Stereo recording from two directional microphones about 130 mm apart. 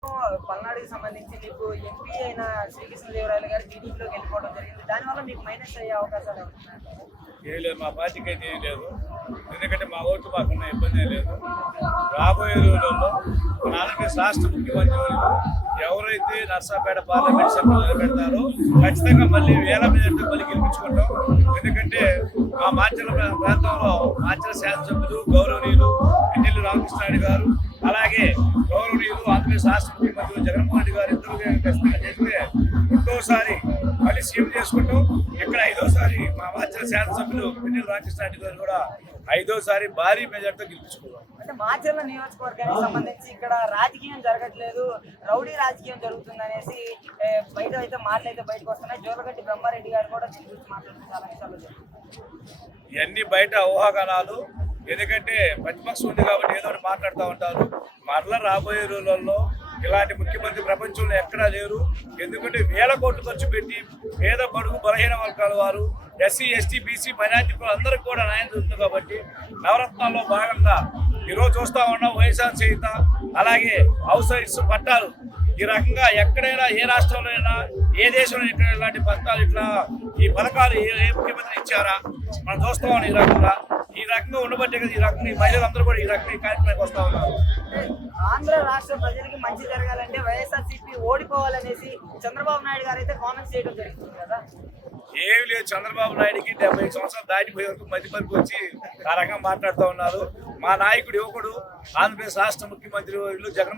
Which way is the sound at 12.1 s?
Centre (ahead or behind).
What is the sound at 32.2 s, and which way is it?
Music, 20° left (ahead or behind).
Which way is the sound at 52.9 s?
Centre (ahead or behind).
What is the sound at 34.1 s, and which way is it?
A man's voice, centre (ahead or behind).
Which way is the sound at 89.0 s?
30° right (ahead or behind).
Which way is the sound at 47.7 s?
20° right (ahead or behind).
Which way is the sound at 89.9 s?
15° right (ahead or behind).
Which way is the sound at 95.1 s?
Centre (ahead or behind).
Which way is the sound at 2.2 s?
15° right (ahead or behind).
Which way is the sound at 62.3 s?
Centre (ahead or behind).